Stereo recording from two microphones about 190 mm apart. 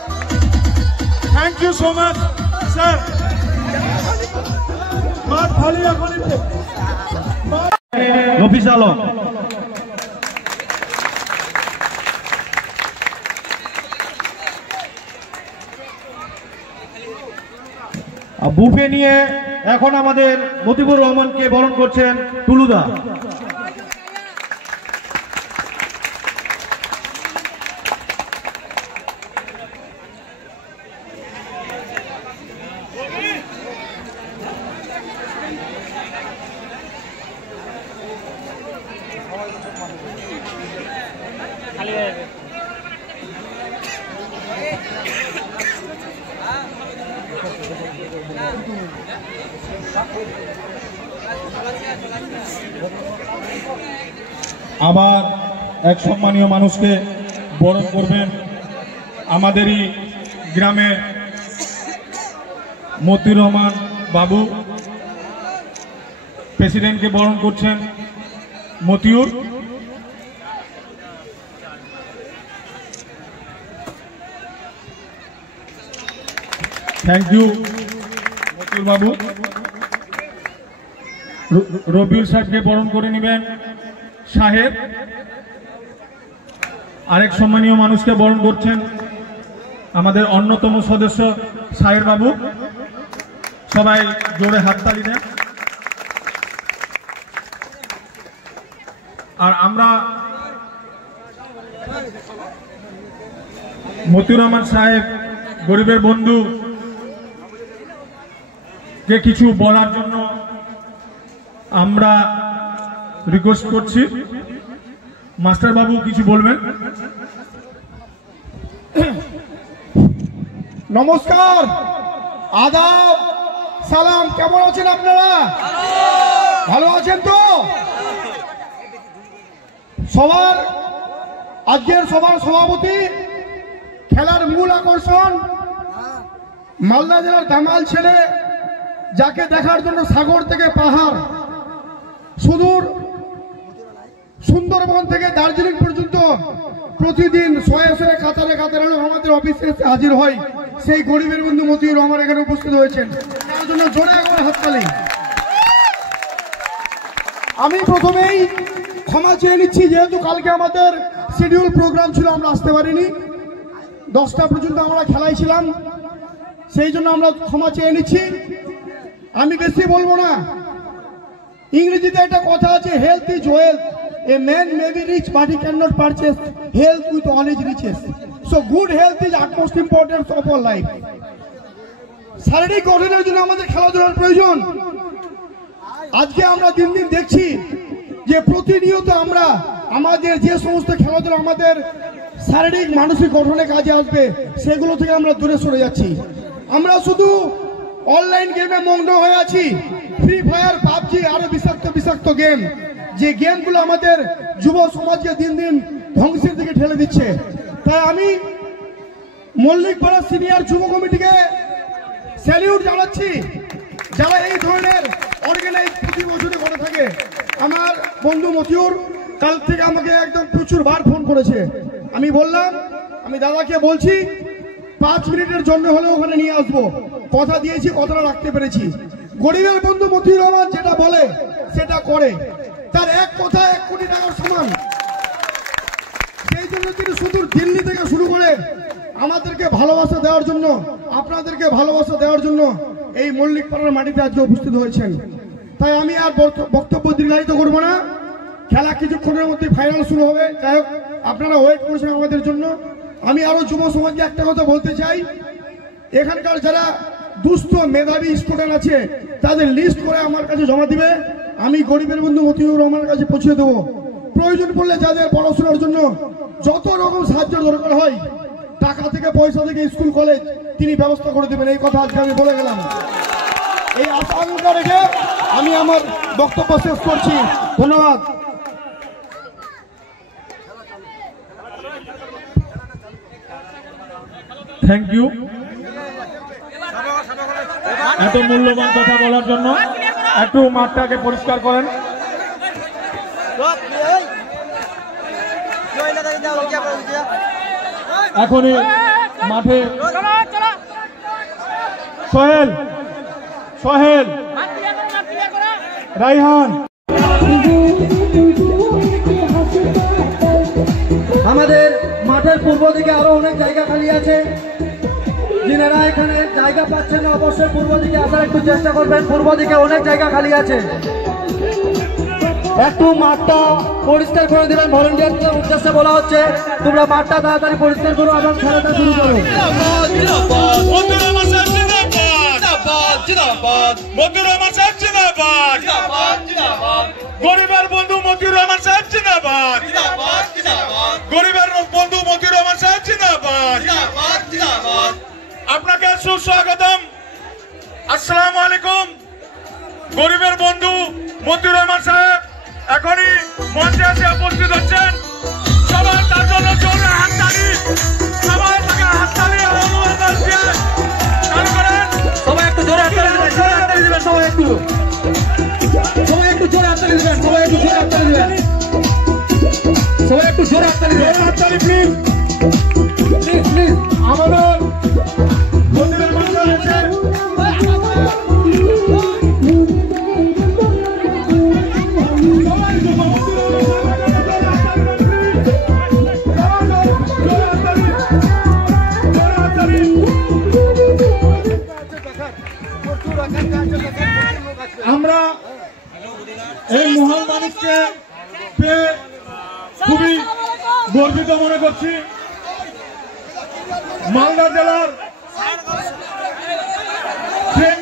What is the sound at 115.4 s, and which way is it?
A man's voice, 50° right (ahead or behind).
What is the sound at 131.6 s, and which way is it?
A man's voice, 45° right (ahead or behind).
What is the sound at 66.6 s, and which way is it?
A man's voice, 45° right (ahead or behind).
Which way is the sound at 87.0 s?
45° right (ahead or behind).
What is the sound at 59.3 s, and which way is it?
A man's voice, 50° right (ahead or behind).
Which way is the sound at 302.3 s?
10° right (ahead or behind).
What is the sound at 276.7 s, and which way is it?
Speech, 20° left (ahead or behind).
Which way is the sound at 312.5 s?
40° right (ahead or behind).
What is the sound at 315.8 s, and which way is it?
Speech, 40° right (ahead or behind).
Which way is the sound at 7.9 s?
45° right (ahead or behind).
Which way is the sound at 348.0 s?
25° left (ahead or behind).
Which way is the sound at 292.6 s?
60° left (ahead or behind).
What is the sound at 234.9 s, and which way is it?
Applause, 35° left (ahead or behind).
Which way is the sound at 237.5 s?
50° right (ahead or behind).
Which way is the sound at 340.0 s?
40° left (ahead or behind).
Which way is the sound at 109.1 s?
50° right (ahead or behind).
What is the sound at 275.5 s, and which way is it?
A man's voice, 30° left (ahead or behind).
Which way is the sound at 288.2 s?
40° right (ahead or behind).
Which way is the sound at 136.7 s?
50° right (ahead or behind).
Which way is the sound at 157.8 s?
30° left (ahead or behind).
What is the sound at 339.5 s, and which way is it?
Speech, 35° left (ahead or behind).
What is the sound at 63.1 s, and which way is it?
A man's voice, 50° right (ahead or behind).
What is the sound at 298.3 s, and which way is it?
Speech, 30° right (ahead or behind).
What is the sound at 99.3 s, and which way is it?
A man's voice, 50° right (ahead or behind).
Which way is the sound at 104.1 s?
50° right (ahead or behind).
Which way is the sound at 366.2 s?
50° right (ahead or behind).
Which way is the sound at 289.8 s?
45° right (ahead or behind).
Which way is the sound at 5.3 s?
Centre (ahead or behind).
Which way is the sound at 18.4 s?
45° right (ahead or behind).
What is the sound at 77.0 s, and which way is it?
A man's voice, 45° right (ahead or behind).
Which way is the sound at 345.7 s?
40° left (ahead or behind).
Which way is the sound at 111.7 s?
50° right (ahead or behind).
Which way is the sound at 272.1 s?
50° right (ahead or behind).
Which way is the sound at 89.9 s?
50° right (ahead or behind).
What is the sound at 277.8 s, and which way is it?
Speech, 40° right (ahead or behind).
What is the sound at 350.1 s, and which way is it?
A man's voice, 30° left (ahead or behind).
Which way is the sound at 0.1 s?
Centre (ahead or behind).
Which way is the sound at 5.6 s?
20° left (ahead or behind).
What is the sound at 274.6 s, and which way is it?
Speech, 10° right (ahead or behind).